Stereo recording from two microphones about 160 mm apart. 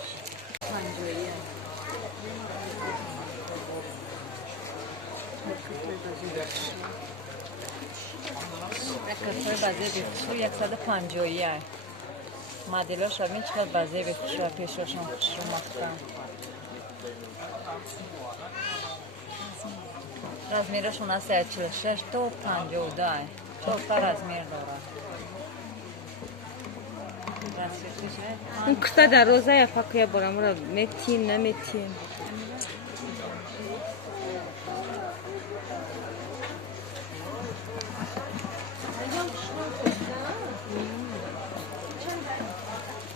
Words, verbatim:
Mangiaria. کسای بازی بخشو یکصد و پنجاه مدلاش همین چقدر بازی بخشو پیششون خشو مختم رزمیرشون از صد و چهل و شش تا پنجاه و دو تا رزمیر داره این کتا در روزه یا فاکویا برام را میتیم نمیتیم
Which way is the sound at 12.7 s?
45° right (ahead or behind).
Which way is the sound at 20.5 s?
50° right (ahead or behind).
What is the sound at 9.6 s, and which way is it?
Speech, 60° right (ahead or behind).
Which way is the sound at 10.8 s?
45° right (ahead or behind).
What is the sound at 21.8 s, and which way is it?
Speech, 55° right (ahead or behind).